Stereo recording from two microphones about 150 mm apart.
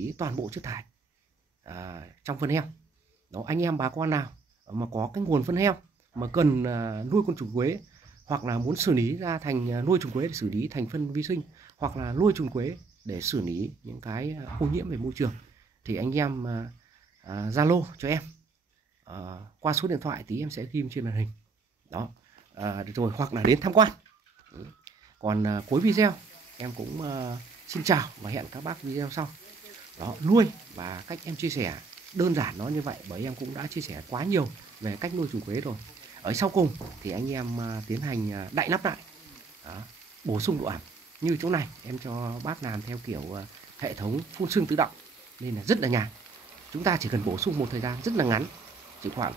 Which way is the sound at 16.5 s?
25° right (ahead or behind).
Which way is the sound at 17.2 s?
20° right (ahead or behind).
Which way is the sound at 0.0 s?
20° right (ahead or behind).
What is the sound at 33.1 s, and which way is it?
Speech, 25° right (ahead or behind).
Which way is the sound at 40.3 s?
20° right (ahead or behind).